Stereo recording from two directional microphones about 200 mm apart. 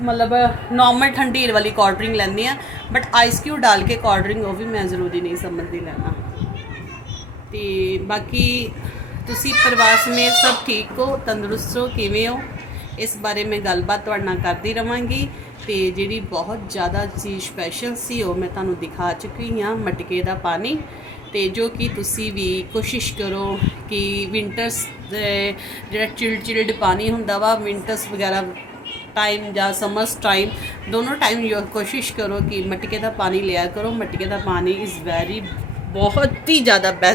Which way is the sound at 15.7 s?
5° right (ahead or behind).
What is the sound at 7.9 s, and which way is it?
A woman's voice, 5° right (ahead or behind).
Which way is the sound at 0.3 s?
Centre (ahead or behind).